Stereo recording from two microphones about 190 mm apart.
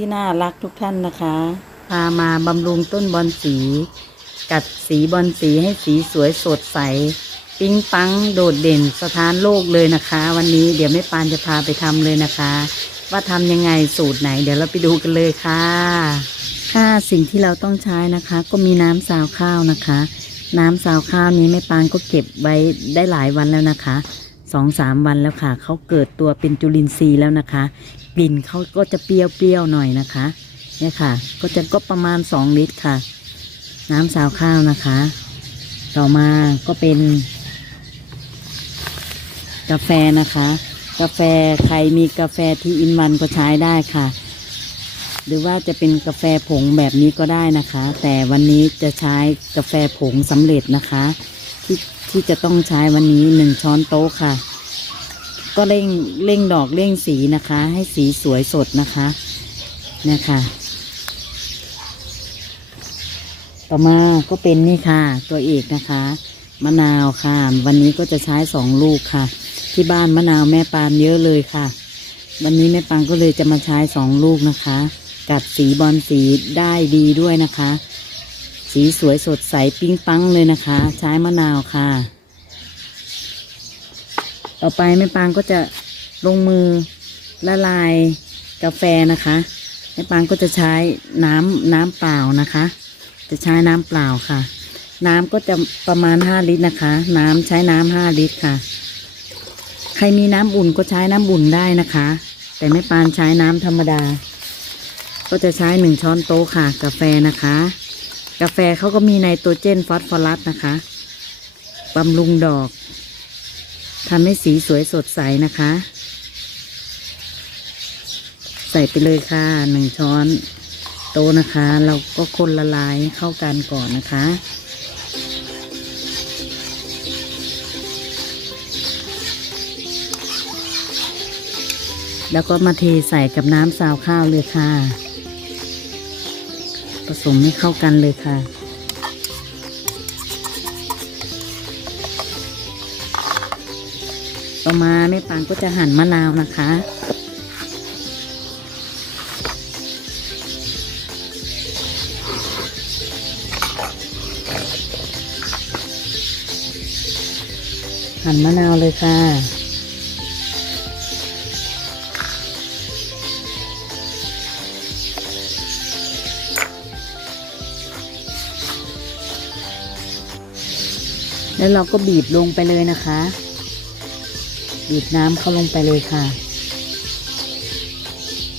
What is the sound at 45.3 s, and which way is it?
Speech, 35° left (ahead or behind).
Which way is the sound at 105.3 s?
50° left (ahead or behind).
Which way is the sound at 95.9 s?
50° left (ahead or behind).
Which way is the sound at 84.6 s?
50° left (ahead or behind).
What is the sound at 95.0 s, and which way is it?
Speech, 45° left (ahead or behind).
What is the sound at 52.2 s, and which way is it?
Speech, 35° left (ahead or behind).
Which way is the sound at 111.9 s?
60° left (ahead or behind).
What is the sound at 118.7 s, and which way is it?
Speech, 60° left (ahead or behind).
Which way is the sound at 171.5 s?
60° left (ahead or behind).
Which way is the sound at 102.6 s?
65° left (ahead or behind).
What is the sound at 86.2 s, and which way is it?
Bird, 70° left (ahead or behind).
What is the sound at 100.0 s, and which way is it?
Speech, 50° left (ahead or behind).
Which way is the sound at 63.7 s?
35° left (ahead or behind).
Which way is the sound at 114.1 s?
55° left (ahead or behind).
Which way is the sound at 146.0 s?
60° left (ahead or behind).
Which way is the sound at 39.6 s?
50° left (ahead or behind).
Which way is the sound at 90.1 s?
45° left (ahead or behind).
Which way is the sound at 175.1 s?
50° left (ahead or behind).